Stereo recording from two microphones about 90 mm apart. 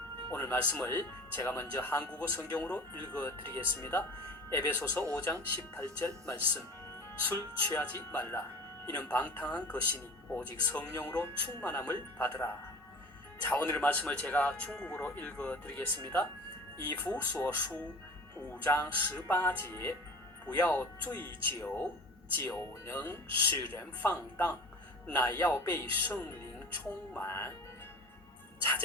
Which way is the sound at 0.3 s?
25° left (ahead or behind).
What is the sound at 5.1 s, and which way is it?
Speech, 15° left (ahead or behind).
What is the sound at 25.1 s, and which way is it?
Speech, 35° left (ahead or behind).